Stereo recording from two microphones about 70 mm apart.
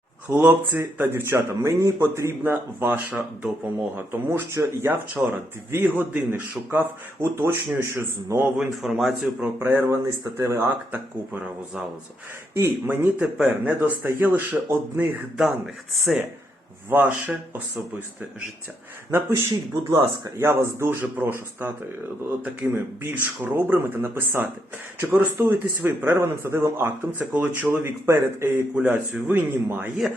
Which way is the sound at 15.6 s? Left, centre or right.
Centre.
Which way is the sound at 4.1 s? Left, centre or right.
Right.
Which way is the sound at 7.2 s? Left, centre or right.
Right.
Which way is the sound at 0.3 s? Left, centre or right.
Right.